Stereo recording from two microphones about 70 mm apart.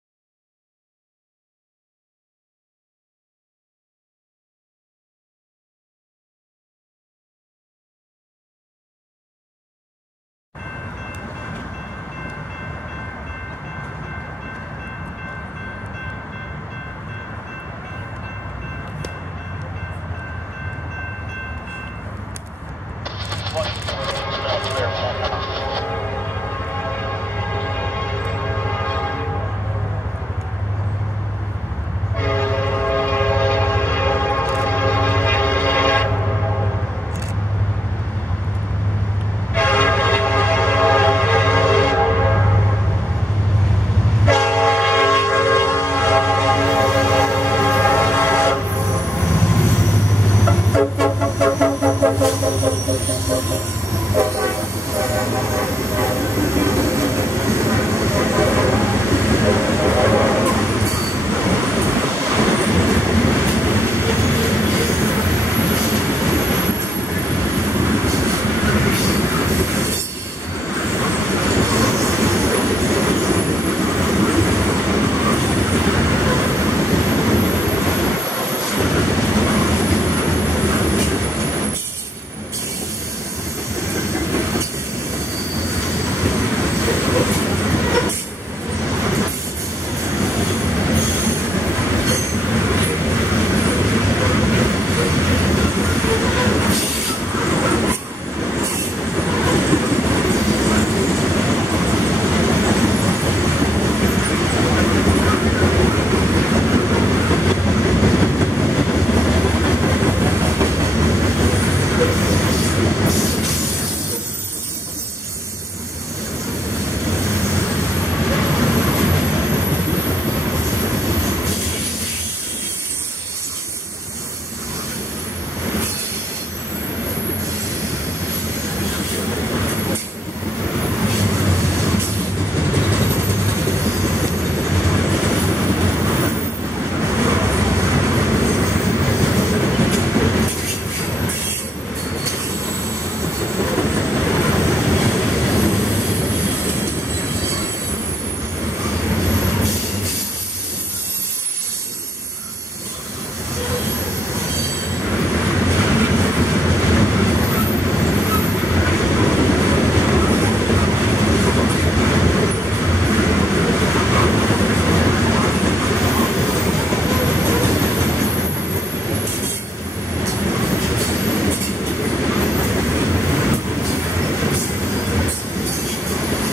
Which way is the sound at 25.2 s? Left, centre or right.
Right.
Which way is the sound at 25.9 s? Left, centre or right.
Left.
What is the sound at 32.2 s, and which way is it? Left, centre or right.
Train, left.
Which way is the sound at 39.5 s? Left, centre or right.
Left.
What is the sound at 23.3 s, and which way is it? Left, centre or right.
Vehicle, right.